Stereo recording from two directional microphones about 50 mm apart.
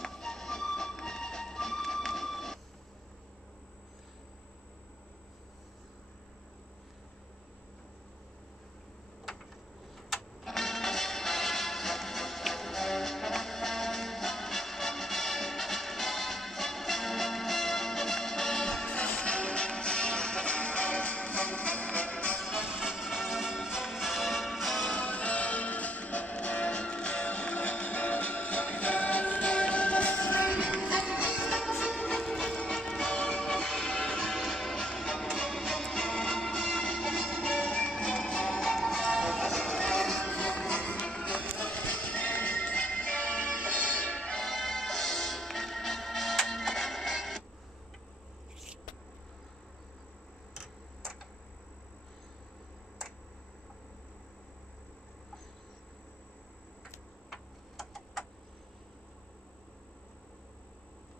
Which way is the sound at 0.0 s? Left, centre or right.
Centre.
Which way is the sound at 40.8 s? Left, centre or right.
Left.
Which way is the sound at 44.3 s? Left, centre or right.
Centre.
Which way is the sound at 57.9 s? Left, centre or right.
Centre.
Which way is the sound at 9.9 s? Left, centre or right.
Centre.